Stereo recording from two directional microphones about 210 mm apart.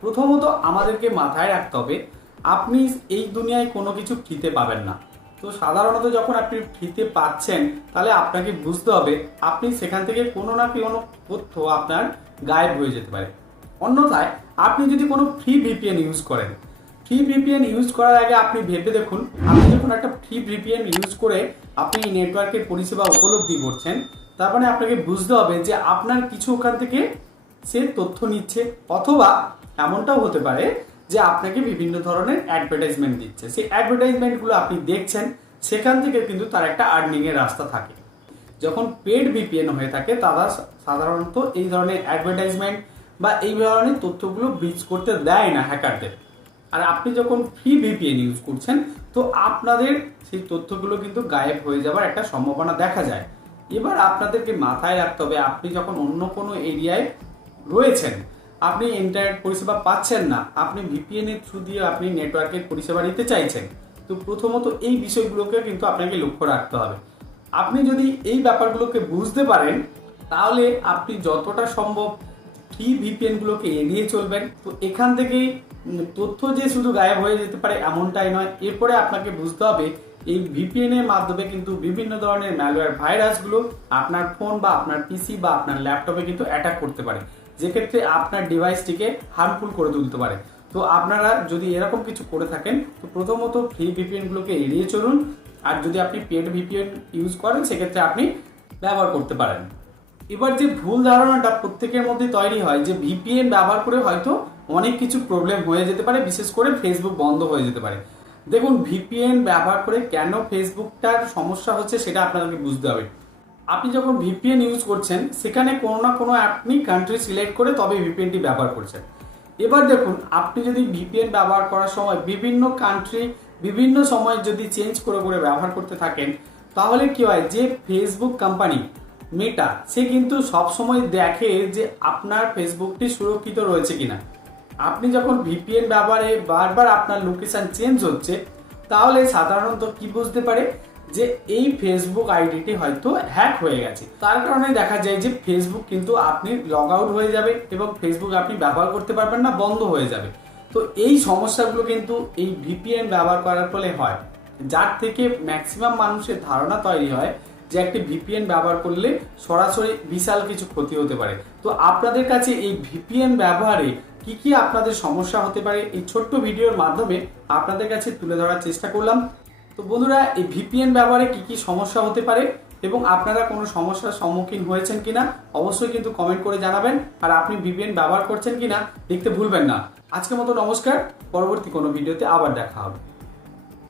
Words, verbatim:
প্রথমত আমাদেরকে মাথায় রাখতে হবে আপনি এই দুনিয়ায় কোনো কিছু ফ্রিতে পাবেন না। তো সাধারণত যখন আপনি ফ্রিতে পাচ্ছেন তাহলে আপনাকে বুঝতে হবে আপনি সেখান থেকে কোনো না কোনো তথ্য আপনার গায়েব হয়ে যেতে পারে। অন্যথায় আপনি যদি কোনো ফ্রি ভিপিএন ইউজ করেন, ফ্রি ভিপিএন ইউজ করার আগে আপনি ভেবে দেখুন আপনি যখন একটা ফ্রি ভিপিএন ইউজ করে আপনি এই নেটওয়ার্কের পরিষেবা উপলব্ধি করছেন, তার মানে আপনাকে বুঝতে হবে যে আপনার কিছু ওখান থেকে সে তথ্য নিচ্ছে, অথবা এমনটাও হতে পারে যে আপনাকে বিভিন্ন ধরনের অ্যাডভার্টাইজমেন্ট দিচ্ছে। সেই অ্যাডভার্টাইজমেন্টগুলো আপনি দেখছেন, সেখান থেকে কিন্তু তার একটা আর্নিংয়ের রাস্তা থাকে। যখন পেড ভিপিএন হয়ে থাকে তারা সাধারণত এই ধরনের অ্যাডভার্টাইজমেন্ট বা এই ধরনের তথ্যগুলো ব্রিচ করতে দেয় না হ্যাকারদের। আর আপনি যখন ফ্রি ভিপিএন ইউজ করছেন তো আপনাদের সেই তথ্যগুলো কিন্তু গায়েব হয়ে যাওয়ার একটা সম্ভাবনা দেখা যায়। এবার আপনাদেরকে মাথায় রাখতে হবে আপনি যখন অন্য কোনো এরিয়ায় রয়েছেন, আপনি ইন্টারনেট পরিষেবা পাচ্ছেন না, আপনি ভিপিএনের থ্রু দিয়ে আপনি নেটওয়ার্কের পরিষেবা নিতে চাইছেন, তো প্রথমত এই বিষয়গুলোকে কিন্তু আপনাকে লক্ষ্য রাখতে হবে। আপনি যদি এই ব্যাপারগুলোকে বুঝতে পারেন তাহলে আপনি যতটা সম্ভব ফ্রি ভিপিএনগুলোকে এড়িয়ে চলবেন। তো এখান থেকে তথ্য যে শুধু গায়েব হয়ে যেতে পারে এমনটাই নয়, এরপরে আপনাকে বুঝতে হবে এই ভিপিএনের মাধ্যমে কিন্তু বিভিন্ন ধরনের ম্যালওয়্যার ভাইরাসগুলো আপনার ফোন বা আপনার পিসি বা আপনার ল্যাপটপে কিন্তু অ্যাটাক করতে পারে, যেক্ষেত্রে আপনার ডিভাইসটিকে হার্মফুল করে তুলতে পারে। তো আপনারা যদি এরকম কিছু করে থাকেন তো প্রথমত ফ্রি ভিপিএনগুলোকে এড়িয়ে চলুন, আর যদি আপনি পেড ভিপিএন ইউজ করেন সেক্ষেত্রে আপনি ব্যবহার করতে পারেন। এবার যে ভুল ধারণাটা প্রত্যেকের মধ্যে তৈরি হয় যে ভিপিএন ব্যবহার করে হয়তো অনেক কিছু প্রবলেম হয়ে যেতে পারে, বিশেষ করে ফেসবুক বন্ধ হয়ে যেতে পারে। দেখুন, ভিপিএন ব্যবহার করে কেন ফেসবুকটার সমস্যা হচ্ছে সেটা আপনাদেরকে বুঝতে হবে। আপনি যখন ভিপিএন ইউজ করছেন সেখানে কোনো না কোনো আপনি কান্ট্রি সিলেক্ট করে তবে ভিপিএনটি ব্যবহার করছেন। এবার দেখুন, আপনি যদি ভিপিএন ব্যবহার করার সময় বিভিন্ন কান্ট্রি বিভিন্ন সময় যদি চেঞ্জ করে করে ব্যবহার করতে থাকেন তাহলে কি হয় যে ফেসবুক কোম্পানি মেটা সে কিন্তু সবসময় দেখে যে আপনার ফেসবুকটি সুরক্ষিত রয়েছে কিনা। আপনি যখন ভিপিএন ব্যবহারে বারবার আপনার লোকেশন চেঞ্জ হচ্ছে তাহলে সাধারণত কি বুঝতে পারে যে এই ফেসবুক আইডিটি হয়তো হ্যাক হয়ে গেছে। তার কারণে দেখা যায় যে ফেসবুক কিন্তু আপনি লগ আউট হয়ে যাবে এবং ফেসবুক আপনি ব্যবহার করতে পারবেন না, বন্ধ হয়ে যাবে। তো এই সমস্যাগুলো কিন্তু এই ভিপিএন ব্যবহার করার ফলে হয়, যার থেকে ম্যাক্সিমাম মানুষের ধারণা তৈরি হয় যে একটি ভিপিএন ব্যবহার করলে সরাসরি বিশাল কিছু ক্ষতি হতে পারে। তো আপনাদের কাছে এই ভিপিএন ব্যবহারে কি কি আপনাদের সমস্যা হতে পারে এই ছোট্ট ভিডিওর মাধ্যমে আপনাদের কাছে তুলে ধরার চেষ্টা করলাম। তো বন্ধুরা, এই ভিপিএন ব্যবহারে কি কি সমস্যা হতে পারে এবং আপনারা কোনো সমস্যার সম্মুখীন হয়েছেন কিনা অবশ্যই কিন্তু কমেন্ট করে জানাবেন। আর আপনি ভিপিএন ব্যবহার করছেন কিনা লিখতে ভুলবেন না। আজকের মতো নমস্কার, পরবর্তী কোনো ভিডিওতে আবার দেখা হবে।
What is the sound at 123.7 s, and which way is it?
Speech, 25° right (ahead or behind).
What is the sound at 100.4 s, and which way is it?
Speech, 25° right (ahead or behind).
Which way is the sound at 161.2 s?
25° right (ahead or behind).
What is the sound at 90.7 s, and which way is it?
Speech, 25° right (ahead or behind).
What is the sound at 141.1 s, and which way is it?
Speech, 25° right (ahead or behind).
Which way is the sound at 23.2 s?
25° right (ahead or behind).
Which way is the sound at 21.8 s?
Centre (ahead or behind).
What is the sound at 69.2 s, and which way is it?
Speech, 25° right (ahead or behind).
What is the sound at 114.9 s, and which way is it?
Speech, 25° right (ahead or behind).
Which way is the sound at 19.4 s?
Centre (ahead or behind).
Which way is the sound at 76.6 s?
25° right (ahead or behind).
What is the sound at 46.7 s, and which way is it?
Speech, 25° right (ahead or behind).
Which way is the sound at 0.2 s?
25° right (ahead or behind).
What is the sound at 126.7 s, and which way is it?
Speech, 25° right (ahead or behind).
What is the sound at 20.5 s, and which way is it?
Speech, 25° right (ahead or behind).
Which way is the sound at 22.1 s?
25° right (ahead or behind).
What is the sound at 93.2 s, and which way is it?
Speech, 25° right (ahead or behind).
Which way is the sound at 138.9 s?
25° right (ahead or behind).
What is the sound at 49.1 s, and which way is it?
Speech, 25° right (ahead or behind).